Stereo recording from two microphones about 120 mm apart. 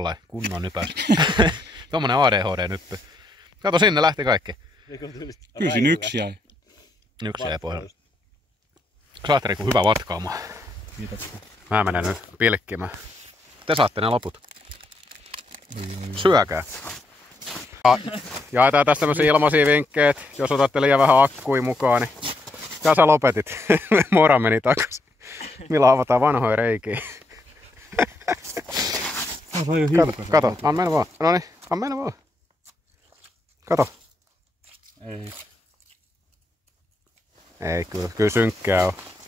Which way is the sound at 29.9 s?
25° right (ahead or behind).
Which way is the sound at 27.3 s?
20° right (ahead or behind).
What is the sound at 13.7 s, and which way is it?
Speech, 50° right (ahead or behind).